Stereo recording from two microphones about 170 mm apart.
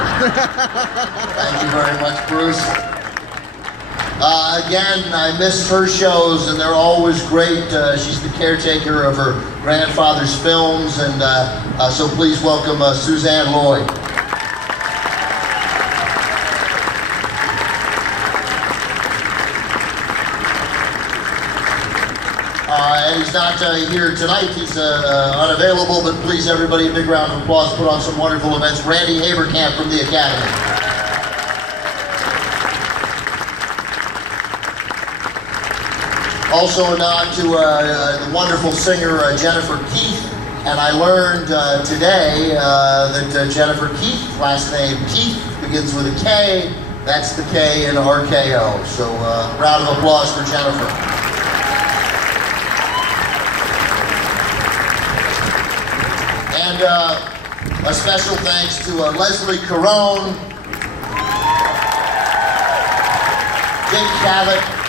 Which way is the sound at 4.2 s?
25° left (ahead or behind).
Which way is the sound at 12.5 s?
25° left (ahead or behind).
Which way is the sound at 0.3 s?
35° left (ahead or behind).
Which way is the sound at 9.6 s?
25° left (ahead or behind).